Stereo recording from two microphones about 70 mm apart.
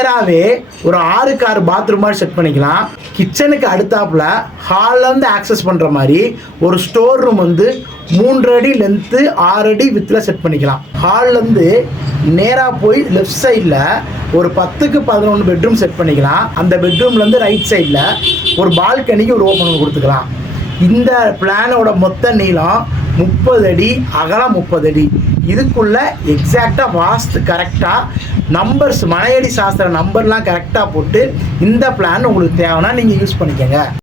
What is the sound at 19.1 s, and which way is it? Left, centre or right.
Speech, right.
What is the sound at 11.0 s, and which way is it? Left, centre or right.
Speech, right.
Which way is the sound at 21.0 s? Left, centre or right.
Right.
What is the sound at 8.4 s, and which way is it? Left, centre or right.
Speech, right.